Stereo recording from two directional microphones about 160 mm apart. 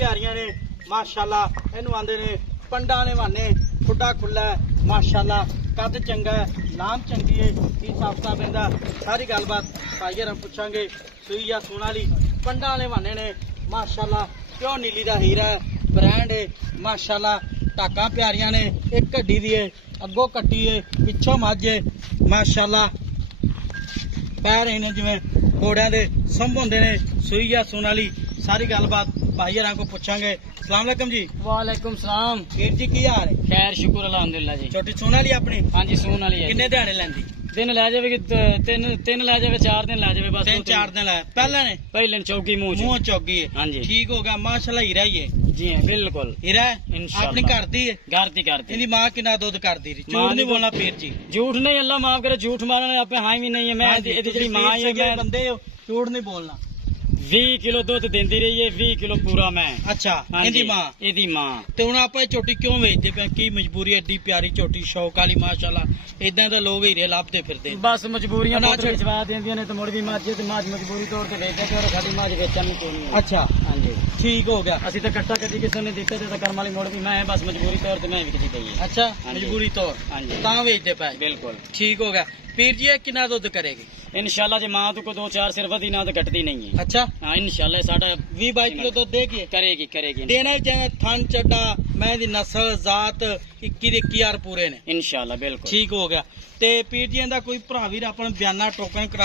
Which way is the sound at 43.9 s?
90° right.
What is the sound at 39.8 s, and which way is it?
Speech, 60° right (ahead or behind).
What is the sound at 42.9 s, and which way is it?
Speech, 90° right.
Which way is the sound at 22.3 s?
55° right (ahead or behind).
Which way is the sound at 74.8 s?
5° left (ahead or behind).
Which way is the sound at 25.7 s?
60° right (ahead or behind).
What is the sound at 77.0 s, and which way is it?
A man's voice, 30° right (ahead or behind).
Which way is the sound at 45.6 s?
50° right (ahead or behind).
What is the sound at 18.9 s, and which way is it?
Speech, 85° right.